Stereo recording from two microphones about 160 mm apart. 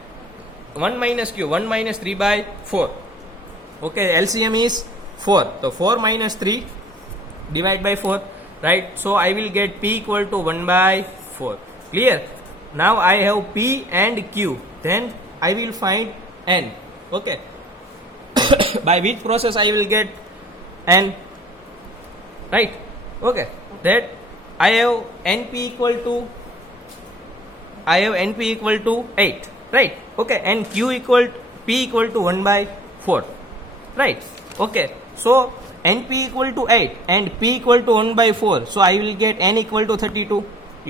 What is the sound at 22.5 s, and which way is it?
A man's voice, 10° right (ahead or behind).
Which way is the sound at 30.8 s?
Centre (ahead or behind).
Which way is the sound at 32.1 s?
20° right (ahead or behind).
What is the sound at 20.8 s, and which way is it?
A man's voice, 20° right (ahead or behind).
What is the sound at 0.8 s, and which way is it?
Speech, 5° right (ahead or behind).